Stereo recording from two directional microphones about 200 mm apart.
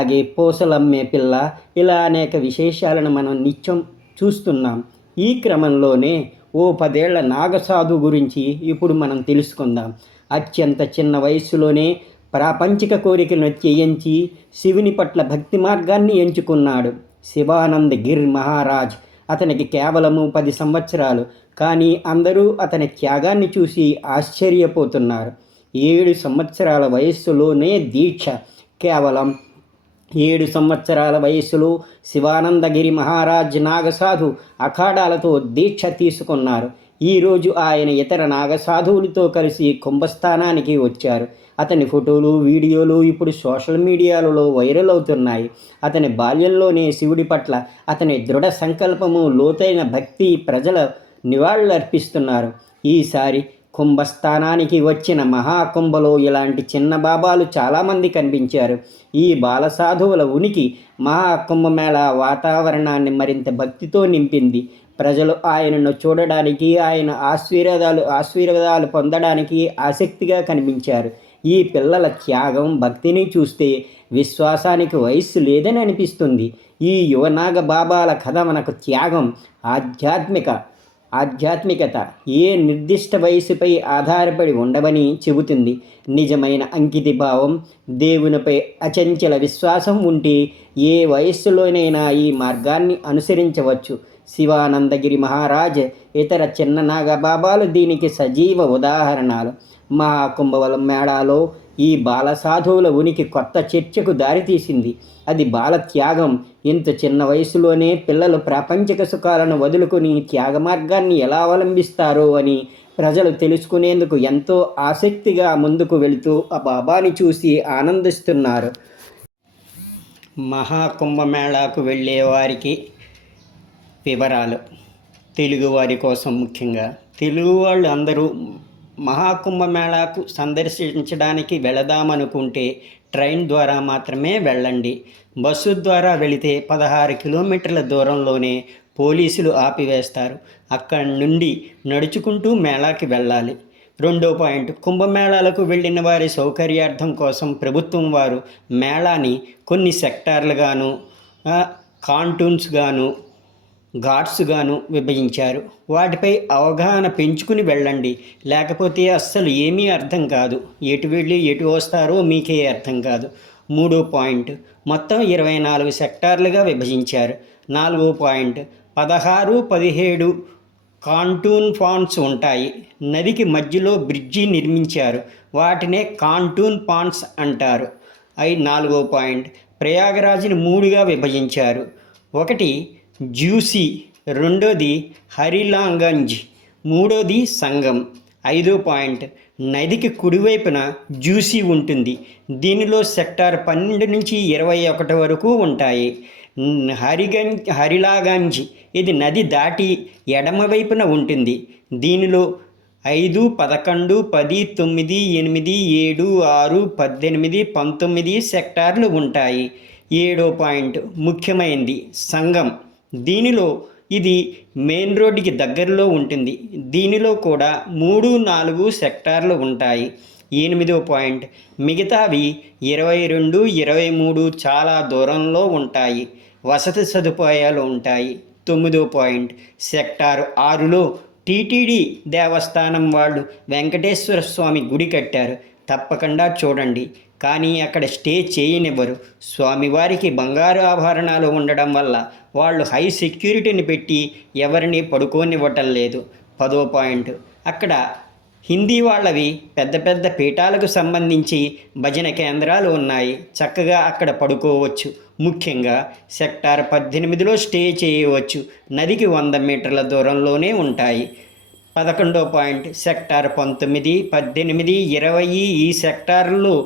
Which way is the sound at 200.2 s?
40° left (ahead or behind).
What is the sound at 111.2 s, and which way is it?
Speech, 25° left (ahead or behind).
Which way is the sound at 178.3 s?
40° left (ahead or behind).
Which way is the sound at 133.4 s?
35° left (ahead or behind).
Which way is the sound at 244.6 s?
40° left (ahead or behind).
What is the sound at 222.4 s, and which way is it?
A man's voice, 35° left (ahead or behind).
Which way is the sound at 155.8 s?
35° left (ahead or behind).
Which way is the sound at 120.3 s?
30° left (ahead or behind).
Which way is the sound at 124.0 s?
35° left (ahead or behind).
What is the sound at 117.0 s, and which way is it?
Speech, 15° left (ahead or behind).